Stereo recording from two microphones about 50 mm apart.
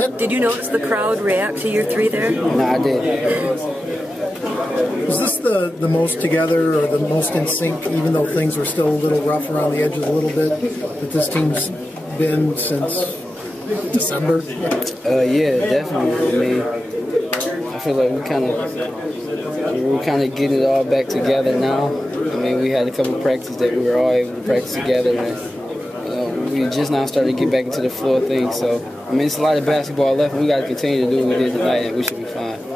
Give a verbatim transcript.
Did you notice the crowd react to year three there? No, I did. Was this the, the most together or the most in sync, even though things were still a little rough around the edges a little bit, that this team's been since December? Uh, yeah, definitely. I mean, I feel like we kind of we're kind of getting it all back together now. I mean, we had a couple of practices that we were all able to practice together, and we just now started to get back into the flow of things. So, I mean, it's a lot of basketball left. We got to continue to do what we did tonight, and we should be fine.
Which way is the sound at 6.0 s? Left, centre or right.
Left.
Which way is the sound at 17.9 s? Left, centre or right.
Centre.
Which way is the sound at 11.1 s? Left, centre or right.
Left.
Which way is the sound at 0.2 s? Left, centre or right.
Right.